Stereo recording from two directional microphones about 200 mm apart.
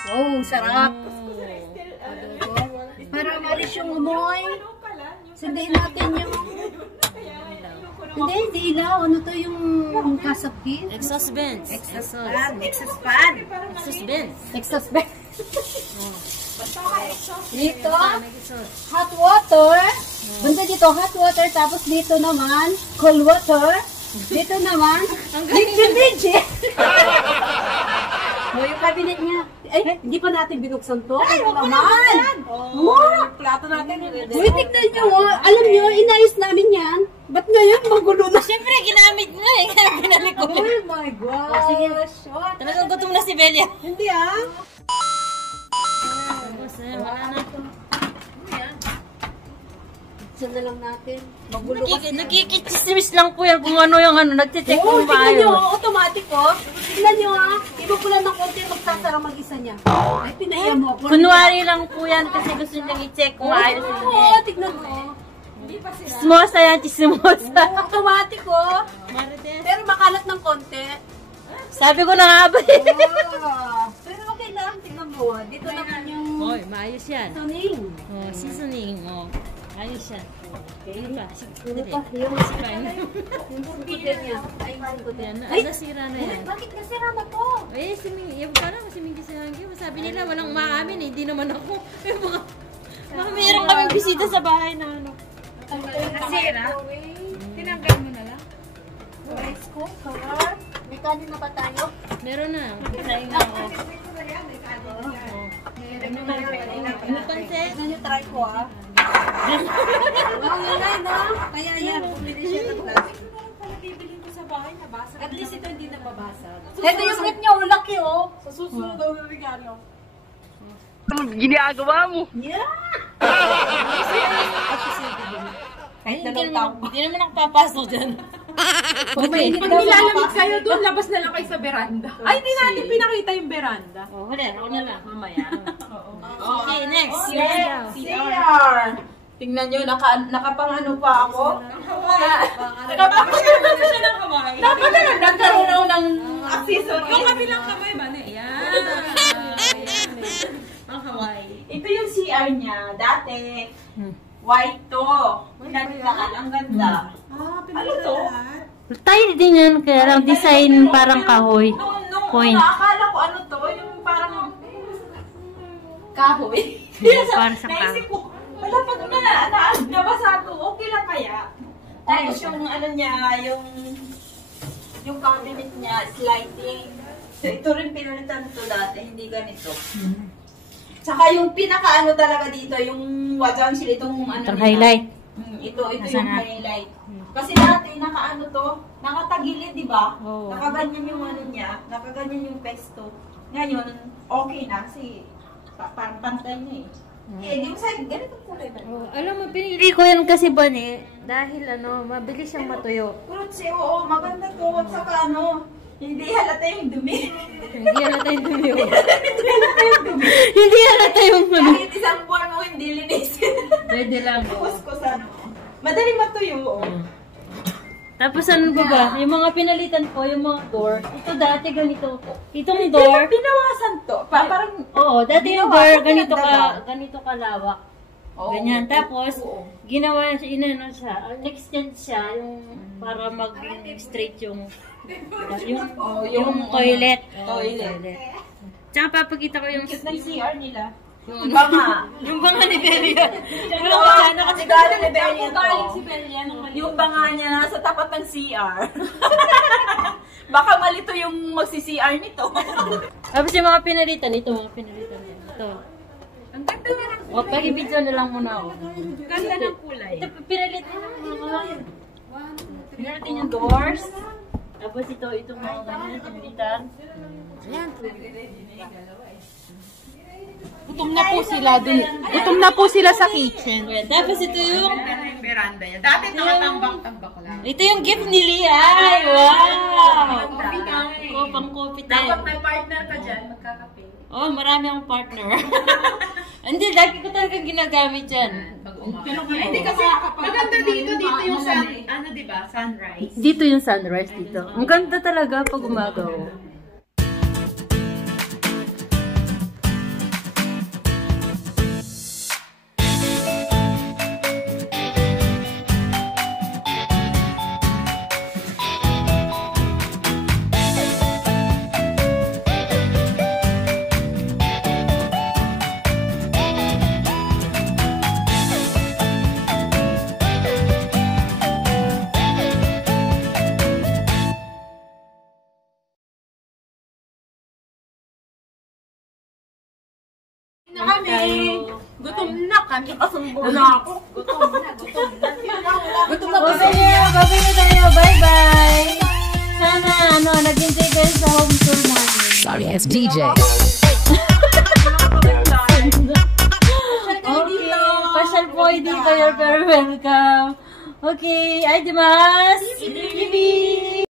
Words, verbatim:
Wow, sarap. Adobo. Para maris yung umoy. Sundayin natin yung... Hindi, hindi ilaw. Ano to yung kasapin? Exhaust vents. Exhaust fan. Exhaust fan. Exhaust vents. Exhaust vents. Dito, hot water. Banda dito, hot water. Tapos dito naman, cold water. Dito naman, liquid. O, yung cabinet niya. Eh, hindi pa natin binuksan to. Ay, wala naman. Oh, plato natin. Uy, tignan nyo. Alam nyo, inayos namin yan. Ba't ngayon magulo na? Siyempre, ginamit na eh. Kaya binalik ko. Oh my God. Oh, sige. Talagang gutom na si Belia. Hindi ah. Wala na ito. Buksan na lang natin. Magulo kasi. Nagkikitsismis lang po yan kung ano yung ano. Nagticheck kung maayos. Tignan nyo, automatic oh. Tignan nyo ah. Ibukulan ng konti magsasara mag-isa niya. Ay, pinaya mo ako. Kunwari lang po yan kasi gusto niyang i-check kung maayos. Oo, tignan mo. Chismosa yan, chismosa. Automatic oh. Pero makalat ng konti. Sabi ko na nga ba eh. Pero okay lang, tignan mo. Dito naman yung... Oy, maayos yan. Seasoning. Oh, seasoning. Oh. Ayos yan. Okay. Ano pa? Ano pa? Yung purpida niya. Ay, ay, nasira na yan. Bakit nasira na to? Eh, yung parang kasi mingi sila lang yun. Sabi nila, walang maamin eh. Hindi naman ako. Mga mayroon kaming bisita sa bahay na ano. Nasira? Tinanggal mo na lang? Rice cooker. May kanin na ba tayo? Meron na. Try na ako. Ano pansit? Ano yung try ko ah? Oo, yun na. Kaya yan, bumili siya ng plastic. Ito na lang pala bibili ko sa bahay, nabasag. At least ito hindi nababasag. Ito yung rip niya, laki oh. Sa susunod daw ng regalo. Ano ginagawa mo? Yeah! Kahit dalawang tao. Hindi naman nakapapasok dyan. Pag nilalamig sa'yo doon, labas na lang kayo sa veranda. Ay, hindi natin pinakita yung veranda. Oh, wala. Ako na lang. Mamaya. Okay, next. C R. Tingnan nyo, nakapang-ano pa ako. Nakapang-ano pa siya ng kamay. Dapat na nagkaroon ako ng accessory. Yung kabilang kamay ba? Ayan. Ang Hawaii. Ito yung C R niya. Dati, white to. Pinaglaan. Ang ganda. Ano to? Tayo din yan. Kaya lang design parang kahoy. Point. Nakakala ko ano to. Yung parang kahoy. Para sa kahoy. Naisip ko, wala pag na, na, nabasa to, okay lang kaya? Tapos yung ano niya, yung yung cabinet niya, sliding. So ito rin pinalitan to dati, hindi ganito. Hmm. Tsaka yung pinaka ano talaga dito, yung wajan sila itong ano nila. Highlight. Hmm, ito, ito Nasaan yung na? highlight. Hmm. Kasi dati, naka ano to, nakatagilid, di ba? Oh. Nakaganyan yung ano niya, nakaganyan yung pesto. Ngayon, okay na, kasi Pantay na eh. Eh, di mo sa ganitong kulay ba? Oh, alam mo, pinili ko yan kasi ba ni? Dahil ano, mabilis siyang matuyo. Kurutsi, oo, maganda to. At saka ano, hindi halata yung dumi. Hindi halata yung dumi. Hindi halata yung dumi. Hindi halata yung dumi. Kahit isang buwan mo hindi linisin. Pwede lang. Kuskusan. Madali matuyo, oo. Mm. Tapos ano ba ba? Yung mga pinalitan ko, yung mga door. Ito dati ganito. Itong door. Hindi pinawasan to. Pa, parang, oo, dati yung door ganito ka, ganito kalawak. Oh, ganyan. Tapos, oh, oh. ginawa siya, inano siya, extend siya, yung para maging straight yung, yung, oh, yung, yung toilet. Oh, toilet. Tsaka papakita ko yung C R nila. Yung banga. Yung banga ni Belia. Yung banga na kasi galing ni Belia. Galing si Belia. Yung banga niya nasa tapat ng C R. Baka malito yung magsi-C R nito. Tapos yung mga pinalitan, ito mga pinalitan niya. Ito. Ang ganda nga ng kulay. O, pag-ibidyo na lang muna ako. Ganda ng kulay. Ito, pinalitan niya mga. Pinalitan yung doors. Tapos ito, itong mga ganyan, pinalitan. Ayan. Gutom na po sila dun. Gutom na po sila sa kitchen. Tapos ito yung veranda yan. Dati nakatambak-tambak lang. Ito yung gift ni Lia. Ay, wow! Oh, pang-coffee time. Dapat may partner ka dyan, magkakape. Oh, marami akong partner. Hindi, lagi ko talagang ginagamit dyan. Hindi kasi maganda dito, dito yung sun, ano diba, sunrise. Dito yung sunrise dito. Ang ganda talaga pag umaga. Na kami. Gutom na kami. Kasumbo na ako. Gutom na, gutom na. Gutom na. Babay na tayo. Bye-bye. Sana, ano, nag-enjoy kayo sa home tour namin. Sorry, it's D J. Okay. Pasyal po, hindi kayo, pero welcome. Okay. Ay, dimas.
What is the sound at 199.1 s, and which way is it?
A woman's voice, 40° left (ahead or behind).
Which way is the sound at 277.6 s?
30° right (ahead or behind).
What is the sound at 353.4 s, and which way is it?
Music, 20° left (ahead or behind).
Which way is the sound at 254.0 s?
25° right (ahead or behind).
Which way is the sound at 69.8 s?
Centre (ahead or behind).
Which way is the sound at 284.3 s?
25° right (ahead or behind).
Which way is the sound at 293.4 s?
5° left (ahead or behind).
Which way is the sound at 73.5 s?
Centre (ahead or behind).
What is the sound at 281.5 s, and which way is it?
A woman's voice, 25° right (ahead or behind).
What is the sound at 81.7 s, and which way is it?
A woman's voice, centre (ahead or behind).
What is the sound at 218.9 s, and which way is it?
A woman's voice, 30° left (ahead or behind).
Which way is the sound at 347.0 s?
20° left (ahead or behind).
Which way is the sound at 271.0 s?
25° right (ahead or behind).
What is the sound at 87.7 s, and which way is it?
A woman's voice, 55° right (ahead or behind).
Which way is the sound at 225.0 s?
35° left (ahead or behind).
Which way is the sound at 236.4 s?
40° left (ahead or behind).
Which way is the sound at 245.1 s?
Centre (ahead or behind).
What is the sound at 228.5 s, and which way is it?
A woman's voice, 35° left (ahead or behind).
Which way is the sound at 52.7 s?
5° right (ahead or behind).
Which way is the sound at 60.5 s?
20° right (ahead or behind).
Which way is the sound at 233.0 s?
35° left (ahead or behind).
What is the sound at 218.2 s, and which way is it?
A woman's voice, 55° left (ahead or behind).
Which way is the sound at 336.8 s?
Centre (ahead or behind).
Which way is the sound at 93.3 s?
40° right (ahead or behind).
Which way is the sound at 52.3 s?
25° right (ahead or behind).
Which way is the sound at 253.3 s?
10° right (ahead or behind).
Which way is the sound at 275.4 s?
60° left (ahead or behind).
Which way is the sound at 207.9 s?
Centre (ahead or behind).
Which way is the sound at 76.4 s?
55° right (ahead or behind).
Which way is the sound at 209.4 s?
50° left (ahead or behind).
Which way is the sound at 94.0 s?
15° right (ahead or behind).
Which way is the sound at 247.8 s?
10° left (ahead or behind).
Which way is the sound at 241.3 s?
45° left (ahead or behind).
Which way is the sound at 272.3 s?
10° right (ahead or behind).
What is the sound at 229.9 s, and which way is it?
A woman's voice, 35° left (ahead or behind).